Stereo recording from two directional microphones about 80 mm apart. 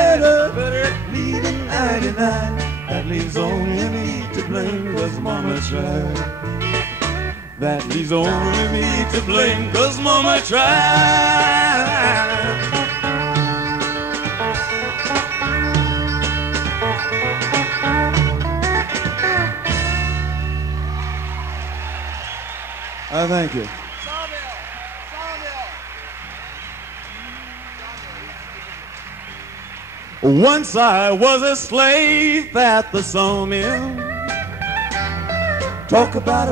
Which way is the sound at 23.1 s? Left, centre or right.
Right.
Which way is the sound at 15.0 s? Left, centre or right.
Right.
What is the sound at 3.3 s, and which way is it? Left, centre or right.
Music, right.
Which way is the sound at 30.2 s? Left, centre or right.
Right.